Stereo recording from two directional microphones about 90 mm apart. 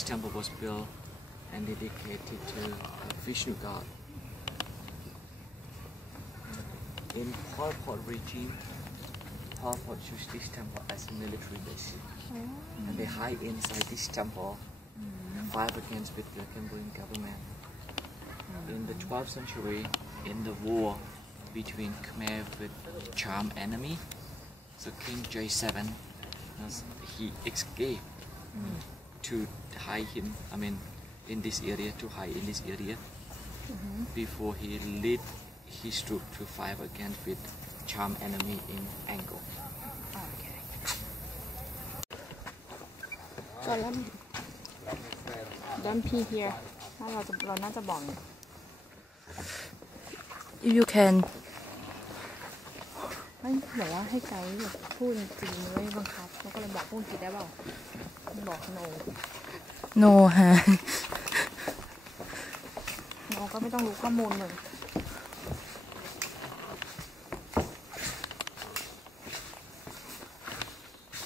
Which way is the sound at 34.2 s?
Centre (ahead or behind).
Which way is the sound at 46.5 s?
30° left (ahead or behind).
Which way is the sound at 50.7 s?
Centre (ahead or behind).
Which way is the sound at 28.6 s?
30° right (ahead or behind).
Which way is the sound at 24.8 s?
Centre (ahead or behind).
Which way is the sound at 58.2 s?
Centre (ahead or behind).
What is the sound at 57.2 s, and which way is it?
Speech, 15° right (ahead or behind).